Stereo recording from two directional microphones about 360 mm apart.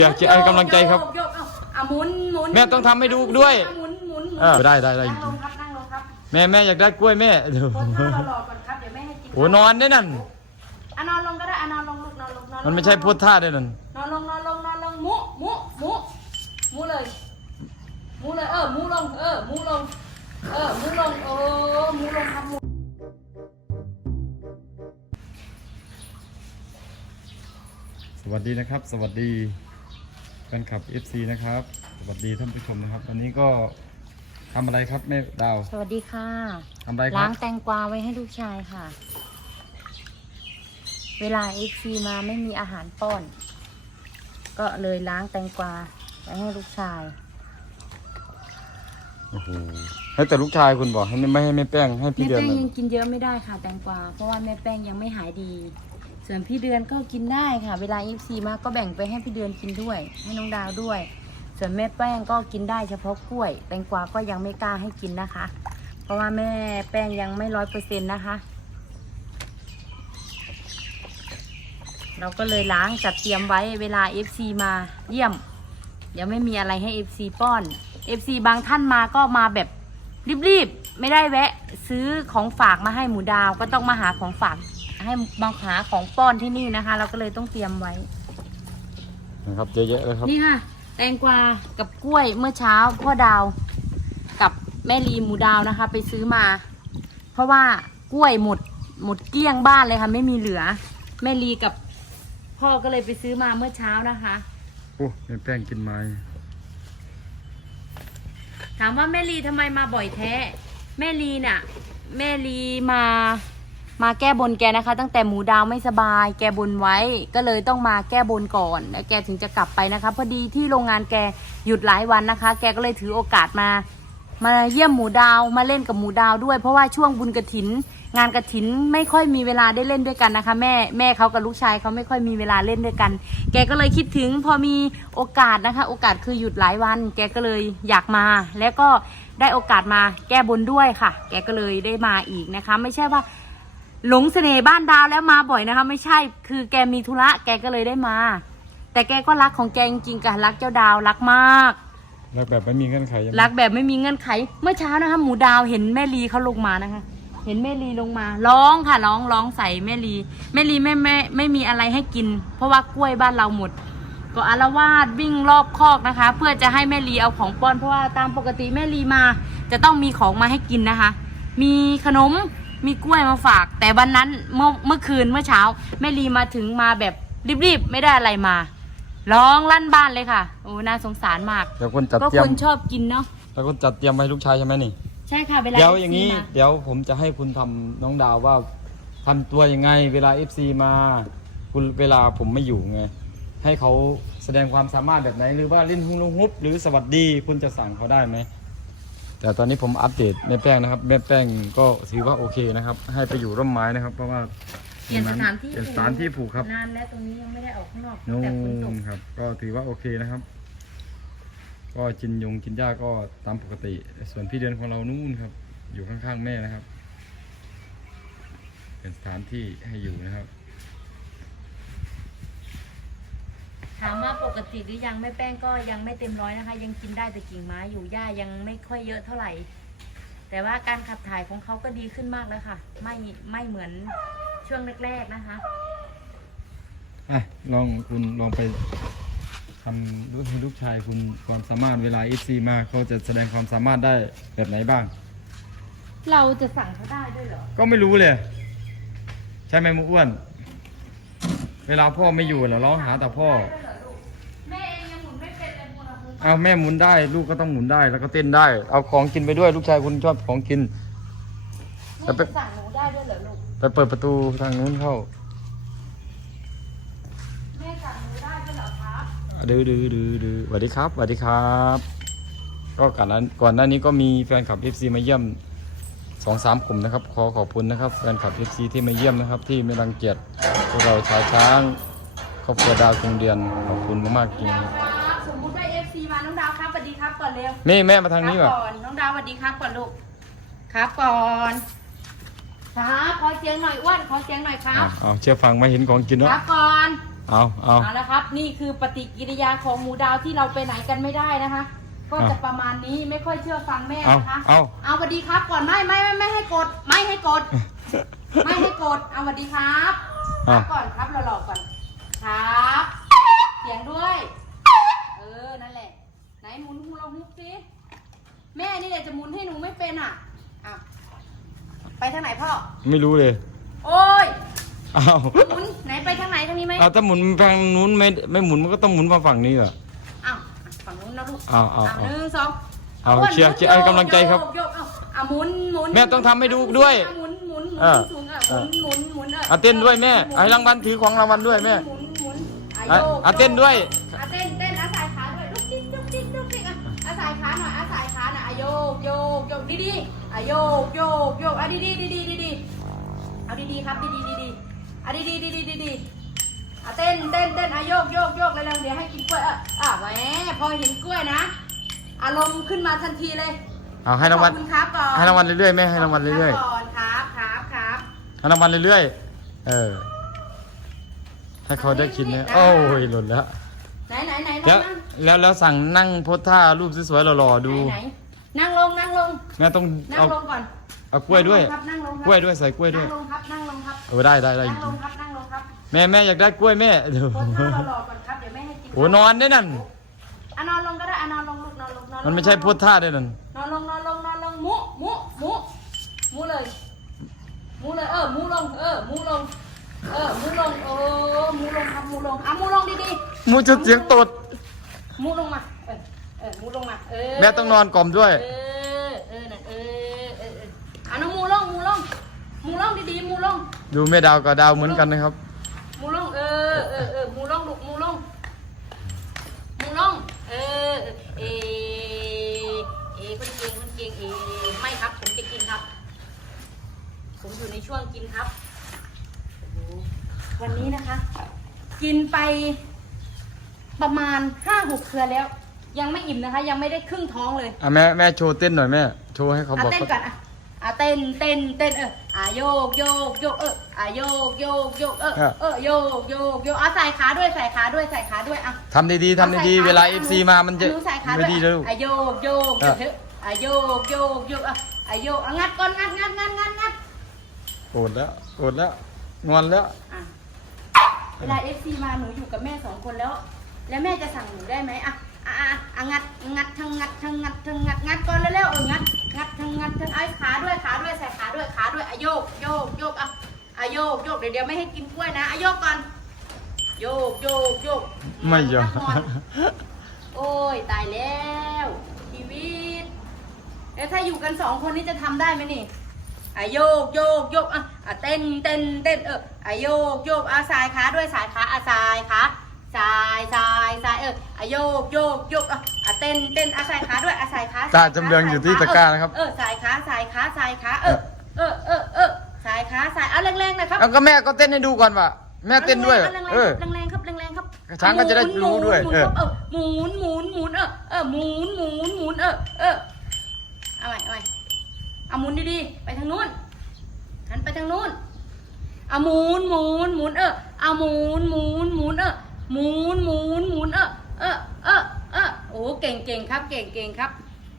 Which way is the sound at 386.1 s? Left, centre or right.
Centre.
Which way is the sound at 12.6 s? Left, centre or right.
Centre.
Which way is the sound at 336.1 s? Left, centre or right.
Centre.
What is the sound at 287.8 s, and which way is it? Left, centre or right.
A man's voice, centre.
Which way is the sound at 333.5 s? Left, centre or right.
Centre.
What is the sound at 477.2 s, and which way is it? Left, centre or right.
Speech, centre.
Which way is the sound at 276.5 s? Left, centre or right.
Centre.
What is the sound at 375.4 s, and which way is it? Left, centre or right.
A man's voice, centre.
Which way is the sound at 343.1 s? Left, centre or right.
Centre.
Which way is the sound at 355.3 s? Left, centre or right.
Centre.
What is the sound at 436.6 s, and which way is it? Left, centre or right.
A woman's voice, centre.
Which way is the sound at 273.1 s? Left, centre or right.
Centre.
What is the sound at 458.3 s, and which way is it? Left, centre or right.
A man's voice, centre.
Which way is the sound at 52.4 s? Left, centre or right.
Left.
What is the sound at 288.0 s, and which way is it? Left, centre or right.
A woman's voice, centre.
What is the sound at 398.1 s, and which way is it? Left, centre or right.
A woman's voice, centre.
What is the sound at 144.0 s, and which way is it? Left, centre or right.
A woman's voice, centre.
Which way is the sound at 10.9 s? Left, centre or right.
Centre.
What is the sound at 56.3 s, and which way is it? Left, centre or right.
A woman's voice, left.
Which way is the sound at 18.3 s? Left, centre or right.
Centre.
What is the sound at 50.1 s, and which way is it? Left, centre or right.
A woman's voice, centre.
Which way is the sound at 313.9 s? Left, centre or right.
Centre.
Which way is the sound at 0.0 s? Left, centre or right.
Centre.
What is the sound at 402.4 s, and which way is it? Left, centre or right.
A woman's voice, centre.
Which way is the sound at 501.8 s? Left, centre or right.
Centre.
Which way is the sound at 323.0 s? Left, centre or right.
Centre.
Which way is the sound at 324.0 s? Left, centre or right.
Centre.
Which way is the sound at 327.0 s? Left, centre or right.
Centre.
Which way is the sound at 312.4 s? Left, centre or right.
Centre.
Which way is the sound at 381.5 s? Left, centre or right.
Centre.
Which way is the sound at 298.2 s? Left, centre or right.
Centre.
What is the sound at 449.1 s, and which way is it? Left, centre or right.
A man's voice, centre.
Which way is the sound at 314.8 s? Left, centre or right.
Centre.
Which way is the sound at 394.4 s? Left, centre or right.
Centre.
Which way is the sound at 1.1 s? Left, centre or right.
Centre.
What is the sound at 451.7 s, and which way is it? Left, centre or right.
A man's voice, centre.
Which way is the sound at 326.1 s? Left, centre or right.
Centre.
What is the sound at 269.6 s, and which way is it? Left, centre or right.
Speech, left.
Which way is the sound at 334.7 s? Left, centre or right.
Centre.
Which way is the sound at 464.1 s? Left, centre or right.
Centre.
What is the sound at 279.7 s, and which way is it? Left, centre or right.
A man's voice, centre.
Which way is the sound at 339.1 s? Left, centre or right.
Centre.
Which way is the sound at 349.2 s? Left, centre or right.
Centre.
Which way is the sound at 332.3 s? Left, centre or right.
Centre.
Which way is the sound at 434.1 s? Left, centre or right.
Centre.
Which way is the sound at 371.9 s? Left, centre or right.
Centre.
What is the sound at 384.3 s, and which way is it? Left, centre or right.
A woman's voice, centre.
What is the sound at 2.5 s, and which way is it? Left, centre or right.
A man's voice, centre.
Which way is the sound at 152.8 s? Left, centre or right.
Left.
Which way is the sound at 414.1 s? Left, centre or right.
Centre.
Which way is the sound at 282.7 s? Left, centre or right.
Centre.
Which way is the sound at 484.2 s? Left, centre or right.
Centre.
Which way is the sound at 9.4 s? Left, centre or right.
Centre.